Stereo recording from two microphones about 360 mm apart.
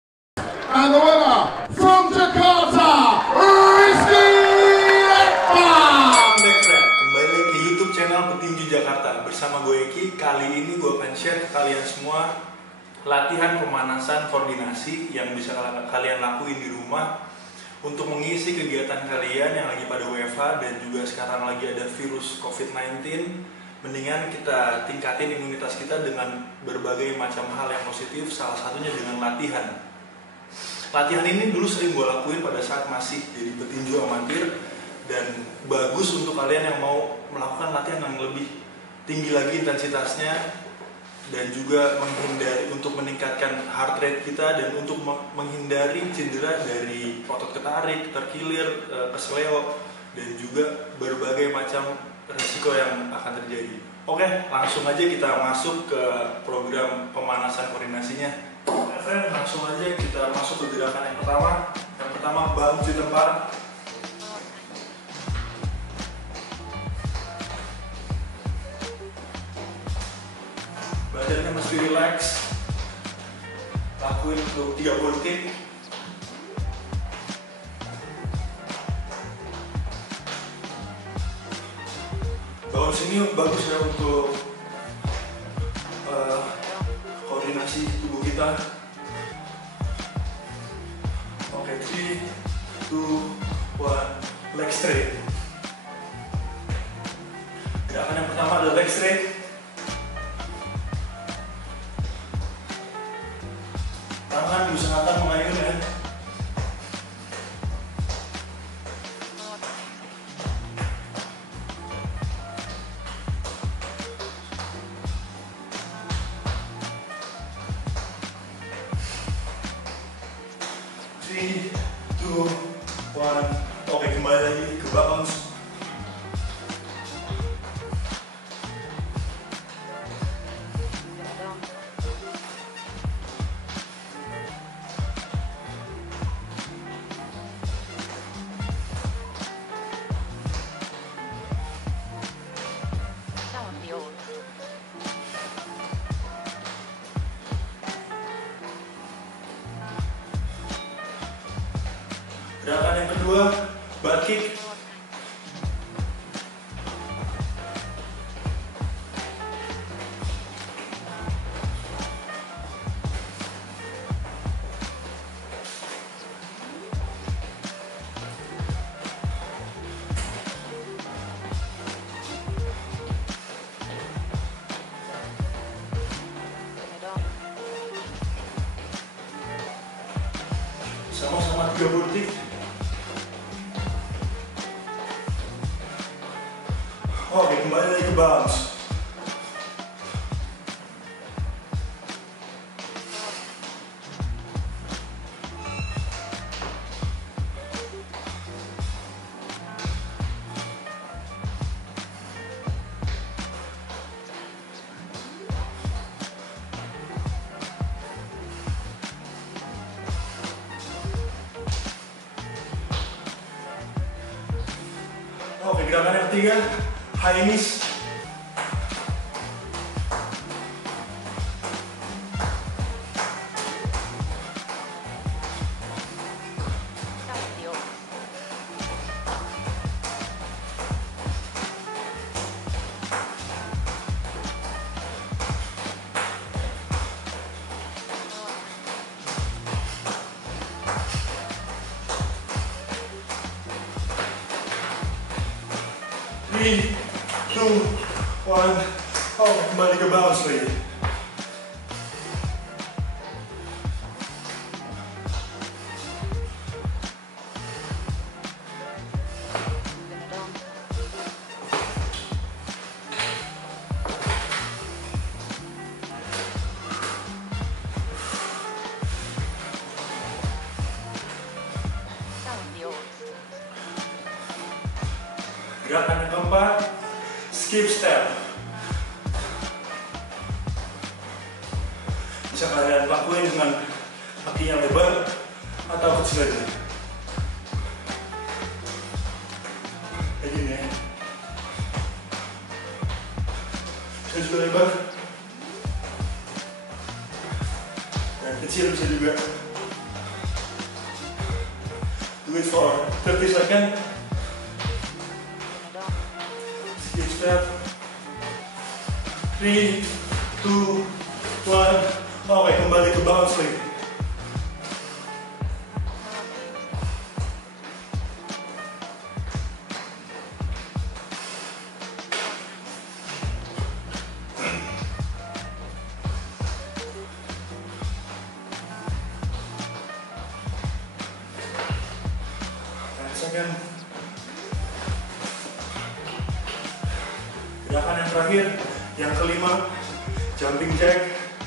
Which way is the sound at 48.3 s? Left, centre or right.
Centre.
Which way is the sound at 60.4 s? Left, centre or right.
Centre.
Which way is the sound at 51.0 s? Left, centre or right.
Centre.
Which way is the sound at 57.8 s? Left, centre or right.
Centre.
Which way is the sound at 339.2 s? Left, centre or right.
Centre.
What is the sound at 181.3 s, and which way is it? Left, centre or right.
Music, centre.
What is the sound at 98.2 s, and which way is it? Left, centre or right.
Speech, centre.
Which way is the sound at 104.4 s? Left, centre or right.
Centre.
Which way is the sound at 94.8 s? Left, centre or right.
Centre.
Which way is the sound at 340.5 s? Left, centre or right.
Centre.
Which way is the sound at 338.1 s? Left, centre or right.
Centre.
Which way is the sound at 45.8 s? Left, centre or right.
Centre.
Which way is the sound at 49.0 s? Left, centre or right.
Centre.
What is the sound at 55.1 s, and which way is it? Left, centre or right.
A man's voice, centre.